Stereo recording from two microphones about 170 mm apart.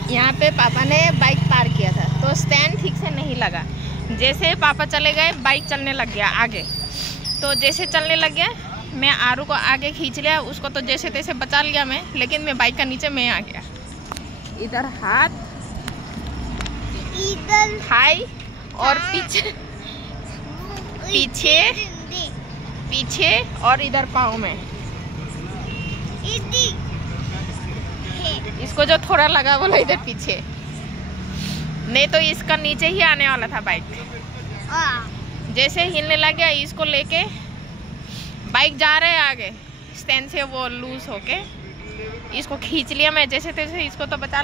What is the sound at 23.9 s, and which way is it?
Speech, 30° right (ahead or behind).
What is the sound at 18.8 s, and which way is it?
Speech, 25° left (ahead or behind).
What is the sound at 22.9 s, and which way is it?
Speech, 5° left (ahead or behind).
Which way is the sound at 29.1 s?
15° right (ahead or behind).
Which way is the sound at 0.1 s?
35° right (ahead or behind).